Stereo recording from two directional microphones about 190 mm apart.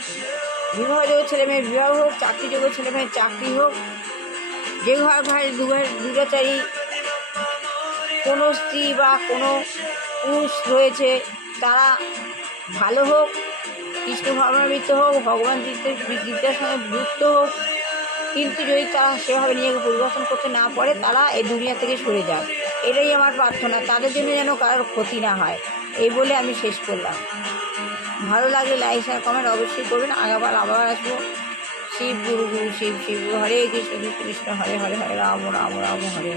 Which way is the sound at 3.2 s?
25° left (ahead or behind).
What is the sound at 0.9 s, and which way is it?
Speech, 45° left (ahead or behind).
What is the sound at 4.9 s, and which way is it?
Speech, 25° left (ahead or behind).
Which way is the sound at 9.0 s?
15° left (ahead or behind).